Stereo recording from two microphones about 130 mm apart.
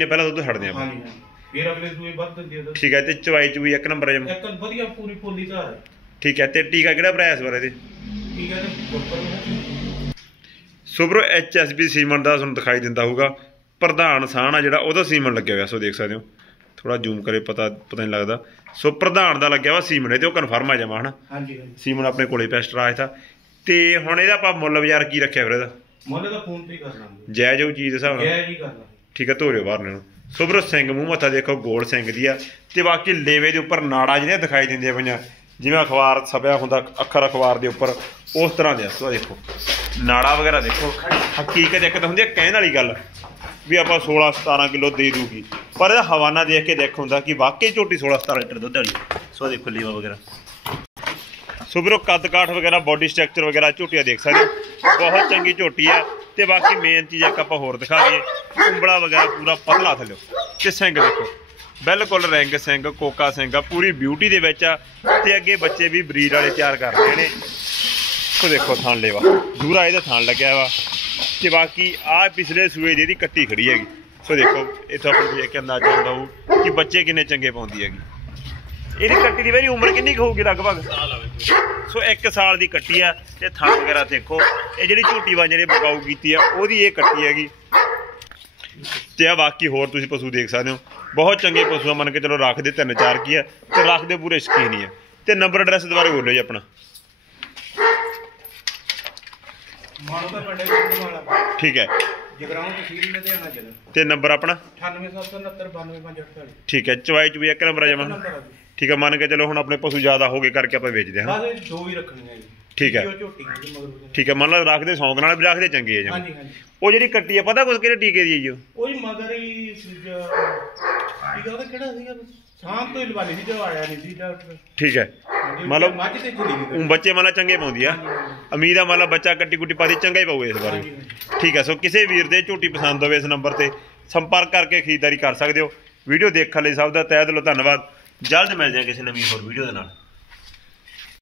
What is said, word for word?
ਪਹਿਲਾਂ ਦੁੱਧ ਛੱਡਦੇ ਆਪਾਂ ਹਾਂਜੀ ਫਿਰ ਅਗਲੇ ਸੂਏ ਵੱਧ ਦਿੰਦੀ ਹੈ। ਠੀਕ ਹੈ ਤੇ ਚਵਾਈ ਚੂਈ ਇੱਕ ਨੰਬਰ ਹੈ ਇੱਕ ਵਧੀਆ ਪੂਰੀ ਪੋਲੀ ਧਾਰ ਹੈ। ਠੀਕ ਹੈ ਤੇ ਟੀਕਾ ਕਿਹੜਾ ਭਰਾਇਆ ਇਸ ਵਾਰ ਇਹਦੇ? ਠੀਕ ਹੈ ਤੇ ਸੋ ਬਰੋ ਐਚ ਐਸ ਬੀ ਸੀਮਨ ਦਾ ਤੁਹਾਨੂੰ ਦਿਖਾਈ ਦਿੰਦਾ ਹੋਊਗਾ ਪ੍ਰਧਾਨ ਸਾਨ ਆ ਜਿਹੜਾ ਉਹਦਾ ਸੀਮਨ ਲੱਗਿਆ ਹੋਇਆ। ਸੋ ਦੇਖ ਸਕਦੇ ਹੋ ਥੋੜਾ ਜ਼ੂਮ ਕਰੇ ਪਤਾ ਪਤਾ ਨਹੀਂ ਲੱਗਦਾ। ਸੋ ਪ੍ਰਧਾਨ ਦਾ ਲੱਗਿਆ ਵਾ ਸੀਮਨ ਤੇ ਉਹ ਕਨਫਰਮ ਆ ਜਾਵਾ ਹਨਾ। ਹਾਂਜੀ ਸੀਮਨ ਆਪਣੇ ਕੋਲੇ ਪੈਸਟਰ ਆਇਆ ਥਾ ਤੇ ਹੁਣ ਇਹਦਾ ਆਪਾਂ ਮੁੱਲ ਬਾਜ਼ਾਰ ਕੀ ਰੱਖਿਆ ਫਿਰ ਇਹਦਾ? ਮੁੱਲ ਦਾ ਫੋਨ ਤੇ ਕਰ ਲਾਂਗੇ ਜਾਇਜ਼ ਉਹ ਚੀਜ਼ ਦੇ ਹਿਸਾਬ ਨਾਲ ਜਾਇਜ਼ ਹੀ ਕਰ ਲਾਂਗੇ। ਠੀਕ ਹੈ ਧੋਰਿਓ ਬਾਹਰ ਨੇ ਸੋ ਬਰੋ ਸਿੰਘ ਮੂੰਹ ਮੱਥਾ ਦੇਖੋ ਗੋਲ ਸਿੰਘ ਦੀ ਆ ਤੇ ਬਾਕੀ ਲੇਵੇ ਦੇ ਉੱਪਰ ਨਾੜਾ ਜਿਹੜੀਆਂ ਦਿਖਾਈ ਦਿੰਦੀਆਂ ਪਈਆਂ ਜਿਵੇਂ ਅਖਬਾਰ ਛਪਿਆ ਹੁੰਦਾ ਅੱਖਰ ਅਖਬਾਰ ਦੇ ਉੱਪਰ ਉਸ ਤਰ੍ਹਾਂ ਦੇ। ਸੋ ਦੇਖੋ ਨਾੜਾ ਵਗੈਰਾ ਦੇਖੋ ਹਕੀਕਤ ਇੱਕ ਤਾਂ ਹੁੰਦੀ ਹੈ ਕਹਿਣ ਵਾਲੀ ਗੱਲ ਵੀ ਆਪਾਂ ਸੋਲਾਂ ਸਤਾਰਾਂ ਕਿਲੋ ਦੇ ਦੂਗੀ ਪਰ ਇਹਦਾ ਹਵਾਨਾ ਦੇਖ ਕੇ ਦੇਖ ਹੁੰਦਾ ਕਿ ਵਾਕਈ ਝੋਟੀ ਸੋਲਾਂ ਸਤਾਰਾਂ ਲੀਟਰ ਦੁੱਧ ਵਾਲੀ। ਸੋ ਦੇਖੋ ਲੀਵਾ ਵਗੈਰਾ ਸੋ ਵੀਰੋ ਕੱਦ ਕਾਠ ਵਗੈਰਾ ਬੋਡੀ ਸਟਰਕਚਰ ਵਗੈਰਾ ਝੋਟੀਆਂ ਦੇਖ ਸਕਦੇ ਬਹੁਤ ਚੰਗੀ ਝੋਟੀ ਆ ਤੇ ਬਾਕੀ ਮੇਨ ਚੀਜ਼ ਇੱਕ ਆਪਾਂ ਹੋਰ ਦਿਖਾ ਦਈਏ ਕੁੰਬੜਾ ਵਗੈਰਾ ਪੂਰਾ ਪਤਲਾ ਥੱਲੇ ਤੇ ਸਿੰਘ ਦੇਖੋ ਬਿਲਕੁਲ ਰਿੰਗ ਸਿੰਘ ਕੋਕਾ ਸਿੰਘ ਆ ਪੂਰੀ ਬਿਊਟੀ ਦੇ ਵਿੱਚ ਆ ਤੇ ਅੱਗੇ ਬੱਚੇ ਵੀ ਬਰੀਡ ਵਾਲੇ ਤਿਆਰ ਕਰ ਰਹੇ ਨੇ। ਸੋ ਦੇਖੋ ਥਣ ਲੇਵਾ ਦੂਰਾ ਇਹਦਾ ਥਣ ਲੱਗਿਆ ਵਾ ਤੇ ਬਾਕੀ ਆਹ ਪਿਛਲੇ ਸੂਏ ਦੀ ਇਹਦੀ ਕੱਟੀ ਖੜੀ ਹੈਗੀ। ਸੋ ਦੇਖੋ ਇੱਥੋਂ ਆਪਾਂ ਦੇਖ ਕੇ ਅੰਦਾਜ਼ਾ ਹੁੰਦਾ ਹੋਊ ਕਿ ਬੱਚੇ ਕਿੰਨੇ ਚੰਗੇ ਪਾਉਂਦੀ ਹੈਗੀ। ਇਹਦੀ ਕੱਟੀ ਦੀ ਮੇਰੀ ਉਮਰ ਕਿੰਨੀ ਕੁ ਹੋਊਗੀ ਲਗਭਗ? ਸੋ ਇੱਕ ਸਾਲ ਦੀ ਕੱਟੀ ਆ ਤੇ ਥਣ ਵਗੈਰਾ ਦੇਖੋ ਇਹ ਜਿਹੜੀ ਝੂਟੀ ਵਾਂਝੇ ਨੇ ਬਕਾਊ ਕੀਤੀ ਆ ਉਹਦੀ ਇਹ ਕੱਟੀ ਹੈਗੀ। ਤੇ ਆ ਬਾਕੀ ਹੋਰ ਤੁਸੀਂ ਪਸ਼ੂ ਦੇਖ ਸਕਦੇ ਹੋ ਬਹੁਤ ਚੰਗੇ ਪਸ਼ੂ ਆ ਮੰਨ ਕੇ ਚਲੋ ਰੱਖਦੇ ਤਿੰਨ ਚਾਰ ਕੀ ਆ ਤੇ ਰੱਖਦੇ ਪੂਰੇ ਸ਼ਕੀਨ ਹੀ ਆ। ਤੇ ਨੰਬਰ ਐਡਰੈਸ ਦੁਬਾਰਾ ਬੋਲੋ ਜੀ ਆਪਣਾ। ਠੀਕ ਹੈ ਤੇ ਨੰਬਰ ਆਪਣਾ ਅਠਾਨਵੇਂ ਸੱਤ ਸੌ ਉਨੱਤਰ ਬਾਨਵੇਂ ਪੰਜ ਅਠਤਾਲੀ। ਠੀਕ ਹੈ ਚਵਾਈ ਚੂਈ ਇੱਕ ਨੰਬਰ ਆ ਜਮਾ। ਠੀਕ ਹੈ ਮੰਨ ਕੇ ਚਲੋ ਹੁਣ ਆਪਣੇ ਪਸ਼ੂ ਜ਼ਿਆਦਾ ਹੋ ਗਏ ਕਰਕੇ ਆਪਾਂ ਵੇਚਦੇ ਹਾਂ ਦੋ ਵੀ ਰੱਖਣੀਆਂ ਜੀ। ਠੀਕ ਹੈ ਠੀਕ ਹੈ ਮੰਨ ਲਾ ਰੱਖਦੇ ਸ਼ੌਂਕ ਨਾਲ ਵੀ ਰੱਖਦੇ ਚੰਗੇ ਆ ਜਮਾ। ਉਹ ਜਿਹੜੀ ਕੱਟੀ ਆ ਪਤਾ ਕੁਝ ਕਿਹੜੇ ਟੀਕੇ ਦੀ ਹੈ ਜੀ? ਉਹ ਜੀ ਮਗਰ ਹੀ ਟੀਕਾ ਉਹਦਾ ਕਿਹੜਾ ਸੀਗਾ ਸ਼ਾਮ ਤੋਂ ਹੀ ਲਵਾ ਲਈ ਸੀ ਜੋ ਆਇਆ ਨਹੀਂ ਸੀ ਡਾਕਟਰ। ਠੀਕ ਹੈ ਮਤਲਬ ਬੱਚੇ ਮਤਲਬ ਚੰਗੇ ਪਾਉਂਦੀ ਆ ਉਮੀਦ ਆ ਮਤਲਬ ਬੱਚਾ ਕੱਟੀ ਕੁੱਟੀ ਪਾਦੀ ਚੰਗਾ ਹੀ ਪਾਊ ਇਸ ਬਾਰੇ। ਠੀਕ ਹੈ ਸੋ ਕਿਸੇ ਵੀਰ ਦੇ ਝੋਟੀ ਪਸੰਦ ਹੋਵੇ ਇਸ ਨੰਬਰ ਤੇ ਸੰਪਰਕ ਕਰਕੇ ਖਰੀਦਦਾਰੀ ਕਰ ਸਕਦੇ ਹੋ। ਵੀਡੀਓ ਦੇਖਣ ਲਈ ਸਭ ਦਾ ਤਹਿ ਦਿਲੋਂ ਧੰਨਵਾਦ। ਜਲਦ ਮਿਲਦੇ ਹਾਂ ਕਿਸੇ ਨਵੀਂ ਹੋਰ ਵੀਡੀਓ ਦੇ ਨਾਲ।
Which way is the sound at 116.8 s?
20° right (ahead or behind).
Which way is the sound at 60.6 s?
Centre (ahead or behind).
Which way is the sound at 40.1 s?
10° right (ahead or behind).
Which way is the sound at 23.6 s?
15° right (ahead or behind).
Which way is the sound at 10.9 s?
10° right (ahead or behind).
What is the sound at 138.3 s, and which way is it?
A man's voice, 5° left (ahead or behind).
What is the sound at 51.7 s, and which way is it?
A man's voice, centre (ahead or behind).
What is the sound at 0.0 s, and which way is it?
A man's voice, 5° right (ahead or behind).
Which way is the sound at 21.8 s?
10° left (ahead or behind).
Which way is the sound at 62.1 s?
Centre (ahead or behind).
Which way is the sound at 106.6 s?
10° right (ahead or behind).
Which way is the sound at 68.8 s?
15° right (ahead or behind).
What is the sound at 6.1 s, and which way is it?
A man's voice, 10° right (ahead or behind).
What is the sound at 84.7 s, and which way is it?
Speech, 20° right (ahead or behind).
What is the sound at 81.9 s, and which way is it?
Speech, 10° right (ahead or behind).